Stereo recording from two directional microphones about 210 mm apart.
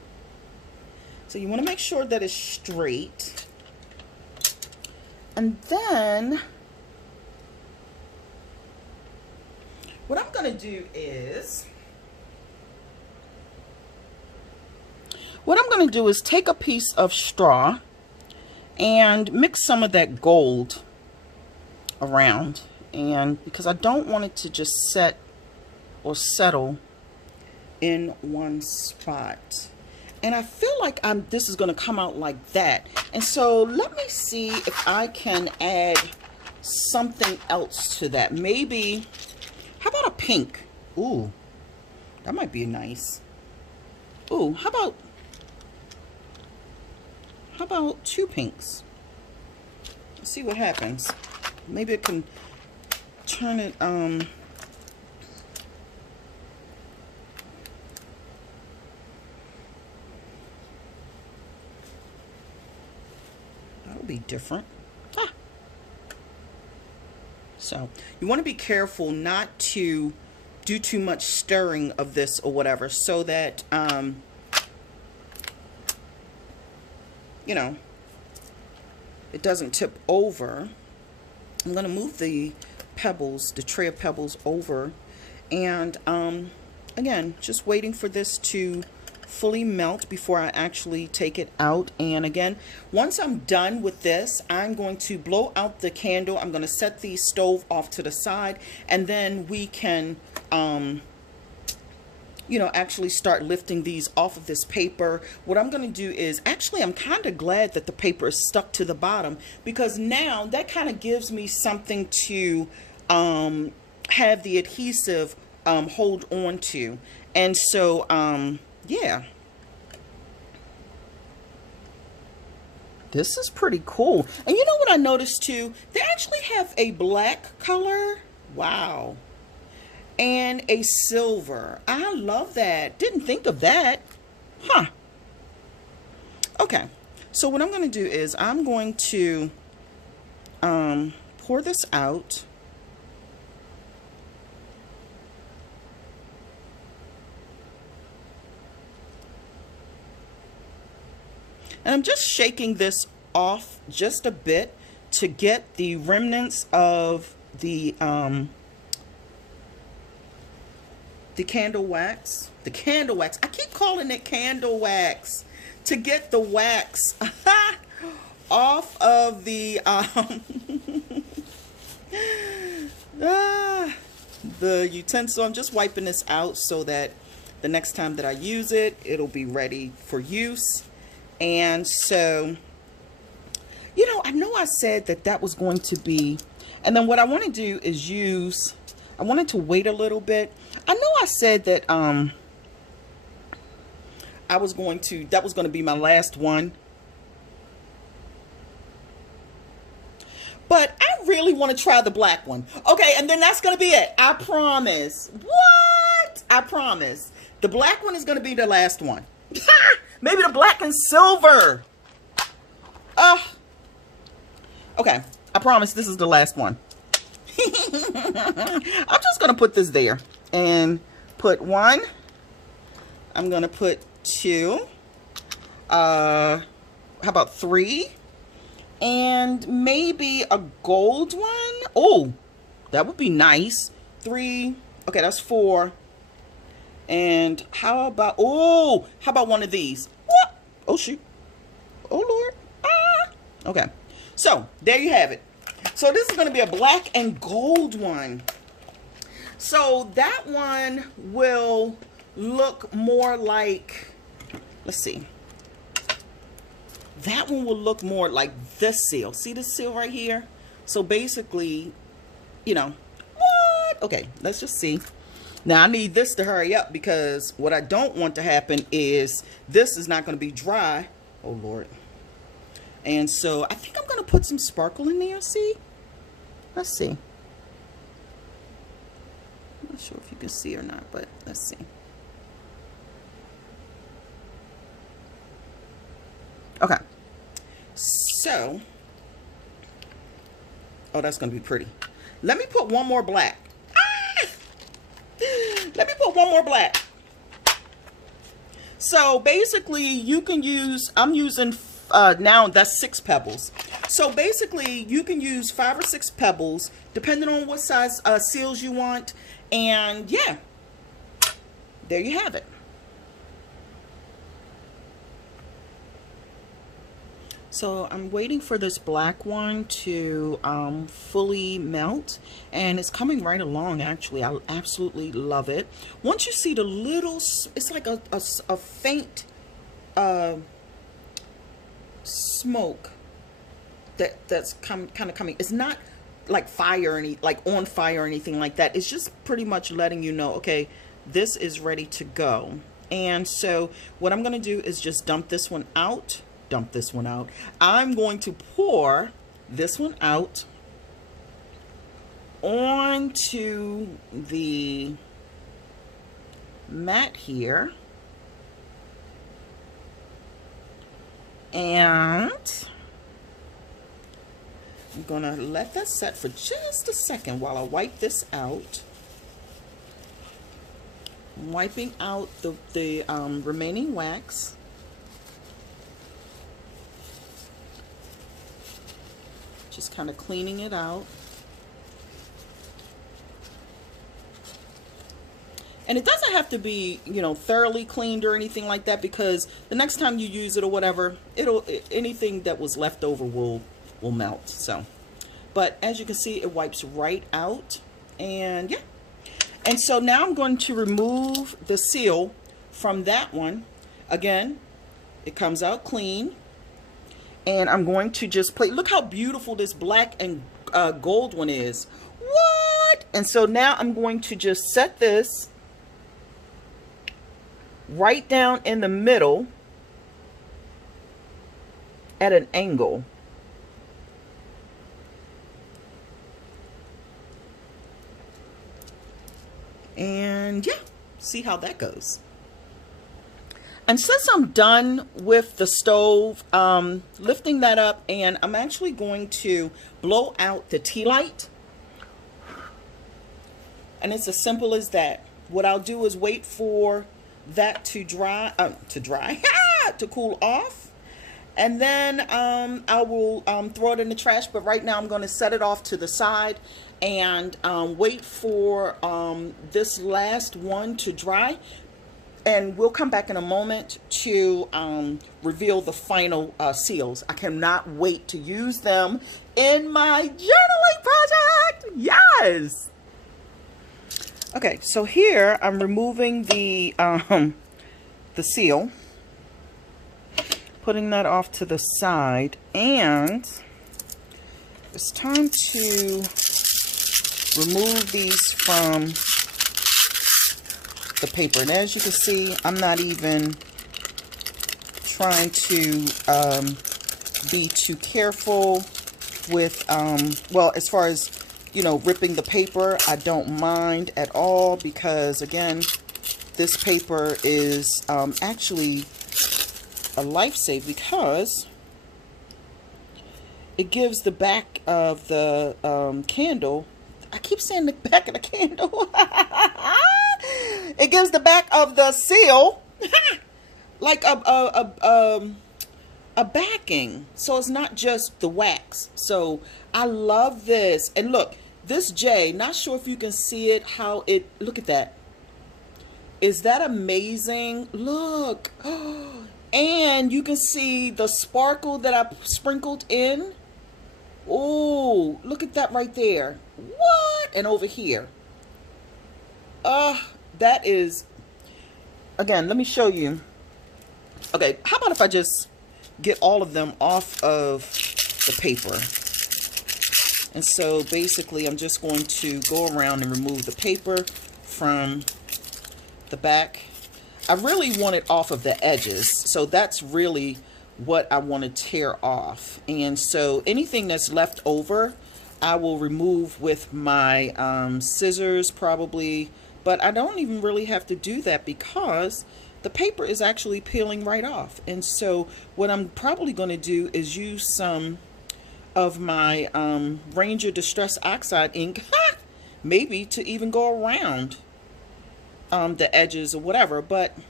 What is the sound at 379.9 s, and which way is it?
Speech, 25° left (ahead or behind).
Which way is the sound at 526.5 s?
30° left (ahead or behind).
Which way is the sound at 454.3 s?
30° left (ahead or behind).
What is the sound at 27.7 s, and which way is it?
Speech, 40° left (ahead or behind).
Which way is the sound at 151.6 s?
35° left (ahead or behind).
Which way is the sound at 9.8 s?
45° left (ahead or behind).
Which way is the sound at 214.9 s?
30° left (ahead or behind).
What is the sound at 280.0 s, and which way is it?
Speech, 40° left (ahead or behind).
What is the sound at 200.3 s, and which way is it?
A woman's voice, 30° left (ahead or behind).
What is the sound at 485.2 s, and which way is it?
Speech, 15° left (ahead or behind).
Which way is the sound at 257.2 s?
35° left (ahead or behind).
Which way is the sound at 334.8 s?
45° left (ahead or behind).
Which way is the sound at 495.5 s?
15° left (ahead or behind).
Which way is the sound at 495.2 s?
20° left (ahead or behind).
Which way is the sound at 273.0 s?
35° left (ahead or behind).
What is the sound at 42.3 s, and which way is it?
Speech, 35° left (ahead or behind).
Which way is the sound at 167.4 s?
35° left (ahead or behind).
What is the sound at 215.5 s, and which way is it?
Speech, 25° left (ahead or behind).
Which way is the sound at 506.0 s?
5° left (ahead or behind).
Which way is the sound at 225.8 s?
30° left (ahead or behind).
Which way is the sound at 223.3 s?
30° left (ahead or behind).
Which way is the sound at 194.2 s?
35° left (ahead or behind).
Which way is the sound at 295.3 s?
30° left (ahead or behind).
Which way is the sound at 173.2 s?
35° left (ahead or behind).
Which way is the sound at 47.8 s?
30° left (ahead or behind).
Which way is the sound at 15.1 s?
25° left (ahead or behind).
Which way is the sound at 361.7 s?
25° left (ahead or behind).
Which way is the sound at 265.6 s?
25° left (ahead or behind).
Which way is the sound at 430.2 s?
45° left (ahead or behind).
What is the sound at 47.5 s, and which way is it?
Speech, 30° left (ahead or behind).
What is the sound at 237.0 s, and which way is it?
A woman's voice, 30° left (ahead or behind).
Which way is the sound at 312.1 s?
30° left (ahead or behind).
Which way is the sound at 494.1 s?
5° left (ahead or behind).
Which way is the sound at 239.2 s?
35° left (ahead or behind).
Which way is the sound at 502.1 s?
15° left (ahead or behind).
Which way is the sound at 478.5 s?
10° left (ahead or behind).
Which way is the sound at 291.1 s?
40° left (ahead or behind).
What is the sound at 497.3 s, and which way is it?
Typing, 20° left (ahead or behind).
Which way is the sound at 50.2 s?
35° left (ahead or behind).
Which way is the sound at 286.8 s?
10° left (ahead or behind).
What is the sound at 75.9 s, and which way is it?
Tick-tock, 10° right (ahead or behind).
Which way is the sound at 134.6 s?
30° left (ahead or behind).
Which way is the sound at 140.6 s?
30° left (ahead or behind).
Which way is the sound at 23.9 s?
15° left (ahead or behind).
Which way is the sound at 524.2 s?
25° left (ahead or behind).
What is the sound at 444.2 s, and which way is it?
Speech, 30° left (ahead or behind).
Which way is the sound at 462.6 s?
15° left (ahead or behind).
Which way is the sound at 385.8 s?
30° left (ahead or behind).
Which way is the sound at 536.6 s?
25° left (ahead or behind).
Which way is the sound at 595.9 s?
30° left (ahead or behind).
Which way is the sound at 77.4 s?
40° left (ahead or behind).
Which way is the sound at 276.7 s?
15° left (ahead or behind).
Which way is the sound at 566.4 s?
30° left (ahead or behind).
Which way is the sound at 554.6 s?
20° left (ahead or behind).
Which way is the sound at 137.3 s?
40° left (ahead or behind).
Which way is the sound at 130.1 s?
35° left (ahead or behind).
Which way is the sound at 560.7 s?
30° left (ahead or behind).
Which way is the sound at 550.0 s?
25° left (ahead or behind).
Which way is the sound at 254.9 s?
35° left (ahead or behind).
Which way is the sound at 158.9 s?
40° left (ahead or behind).